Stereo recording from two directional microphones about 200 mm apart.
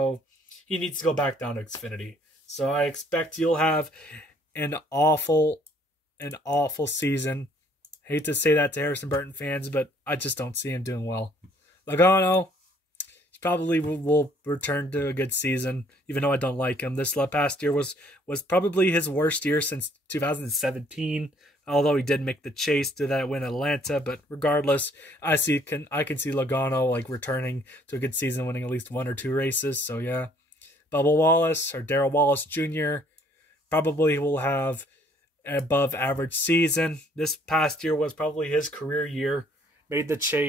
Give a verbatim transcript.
he needs to go back down to Xfinity. So I expect he'll have an awful, an awful season. Hate to say that to Harrison Burton fans, but I just don't see him doing well. Logano, he probably will, will return to a good season, even though I don't like him. This past year was was probably his worst year since two thousand seventeen. Although he did make the chase to that win Atlanta, but regardless, I see can I can see Logano like returning to a good season, winning at least one or two races. So yeah, Bubba Wallace or Darrell Wallace Junior probably will have an above average season. This past year was probably his career year. Made the chase.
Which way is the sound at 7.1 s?
15° left (ahead or behind).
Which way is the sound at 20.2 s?
5° left (ahead or behind).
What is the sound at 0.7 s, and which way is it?
Speech, 5° left (ahead or behind).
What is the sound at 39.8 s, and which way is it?
Speech, 15° right (ahead or behind).